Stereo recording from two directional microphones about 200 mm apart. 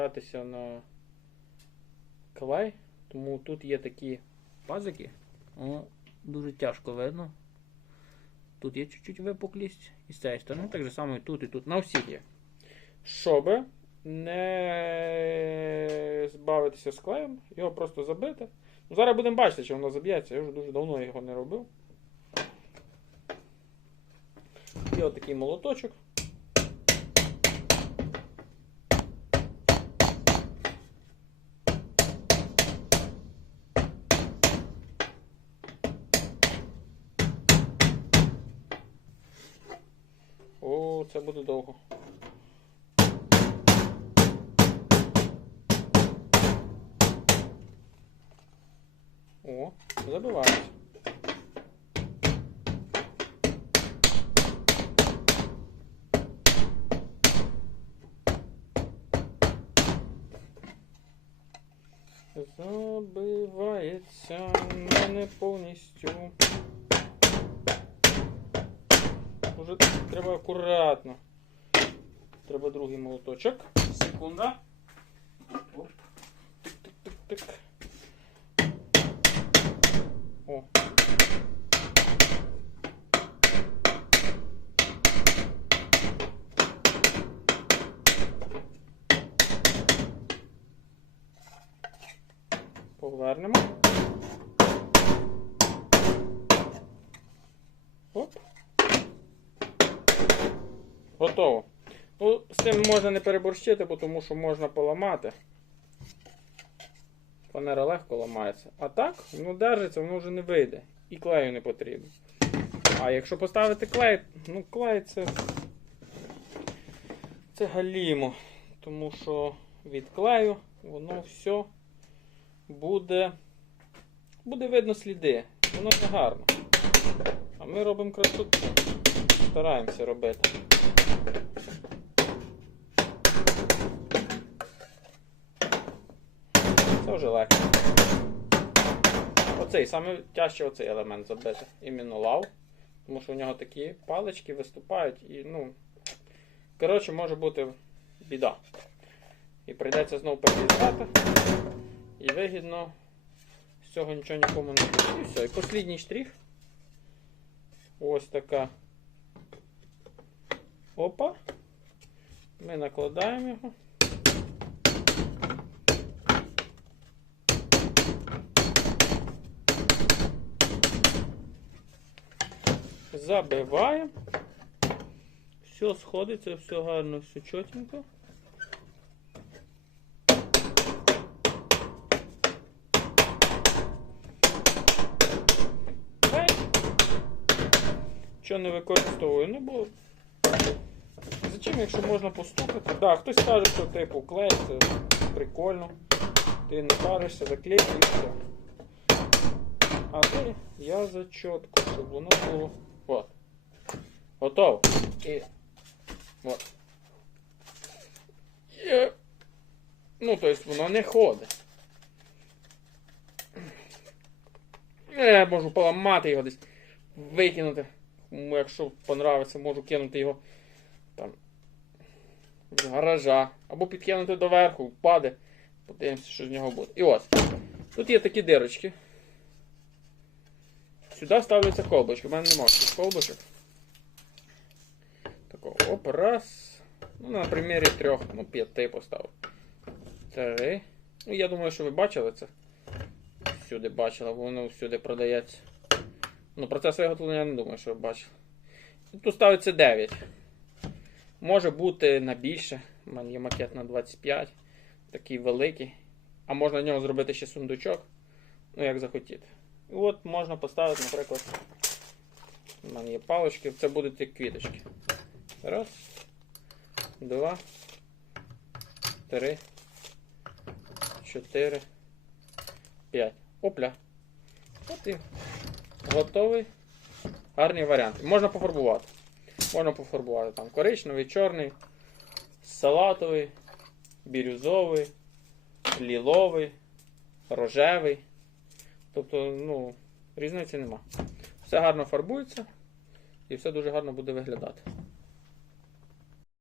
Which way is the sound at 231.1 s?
5° left (ahead or behind).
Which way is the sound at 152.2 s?
5° left (ahead or behind).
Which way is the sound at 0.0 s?
10° left (ahead or behind).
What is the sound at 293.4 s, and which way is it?
Speech, 10° left (ahead or behind).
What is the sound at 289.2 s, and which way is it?
Speech, 5° left (ahead or behind).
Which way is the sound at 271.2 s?
5° left (ahead or behind).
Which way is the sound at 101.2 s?
5° left (ahead or behind).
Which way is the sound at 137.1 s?
5° left (ahead or behind).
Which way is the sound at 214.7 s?
5° left (ahead or behind).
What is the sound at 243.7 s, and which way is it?
Speech, 5° left (ahead or behind).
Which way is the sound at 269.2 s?
5° left (ahead or behind).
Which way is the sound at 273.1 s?
5° left (ahead or behind).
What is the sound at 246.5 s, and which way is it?
Speech, 10° left (ahead or behind).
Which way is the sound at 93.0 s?
5° left (ahead or behind).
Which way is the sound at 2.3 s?
5° left (ahead or behind).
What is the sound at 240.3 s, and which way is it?
Speech, 5° left (ahead or behind).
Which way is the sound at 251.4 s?
5° left (ahead or behind).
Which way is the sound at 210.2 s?
5° left (ahead or behind).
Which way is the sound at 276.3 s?
5° left (ahead or behind).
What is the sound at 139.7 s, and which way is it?
Speech, 10° left (ahead or behind).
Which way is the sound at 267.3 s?
Centre (ahead or behind).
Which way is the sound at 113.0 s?
5° left (ahead or behind).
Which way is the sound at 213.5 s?
10° left (ahead or behind).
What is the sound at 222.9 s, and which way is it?
Speech, 5° left (ahead or behind).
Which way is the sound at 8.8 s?
10° left (ahead or behind).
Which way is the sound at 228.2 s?
10° left (ahead or behind).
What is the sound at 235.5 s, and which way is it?
Dishes, 5° left (ahead or behind).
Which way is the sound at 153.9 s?
5° left (ahead or behind).